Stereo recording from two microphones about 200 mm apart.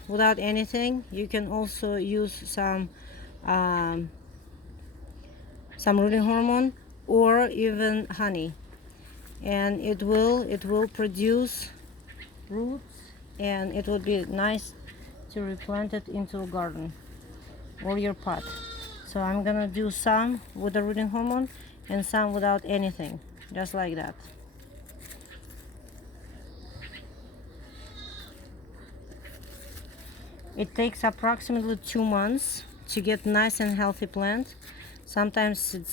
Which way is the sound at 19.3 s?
35° left (ahead or behind).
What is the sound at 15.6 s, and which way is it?
Speech, 25° left (ahead or behind).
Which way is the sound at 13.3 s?
45° left (ahead or behind).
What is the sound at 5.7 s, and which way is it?
Speech, 50° left (ahead or behind).